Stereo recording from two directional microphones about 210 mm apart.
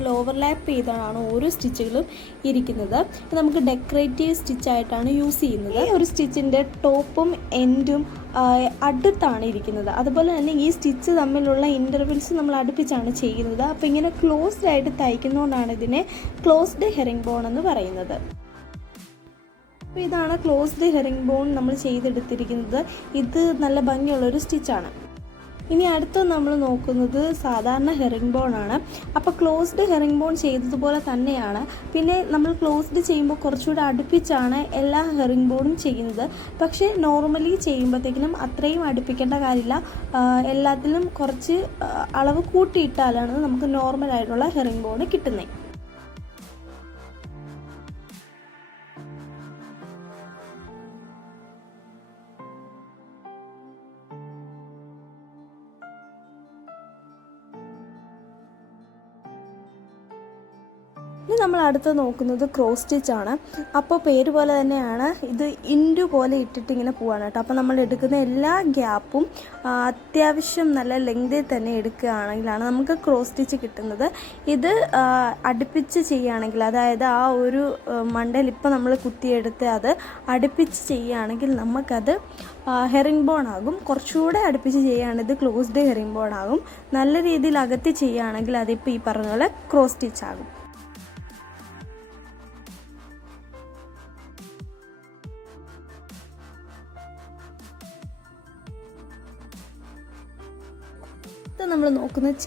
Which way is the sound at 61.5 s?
15° left (ahead or behind).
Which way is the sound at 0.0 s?
25° left (ahead or behind).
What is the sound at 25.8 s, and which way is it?
A woman's voice, 20° left (ahead or behind).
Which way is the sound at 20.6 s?
15° left (ahead or behind).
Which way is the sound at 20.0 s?
15° left (ahead or behind).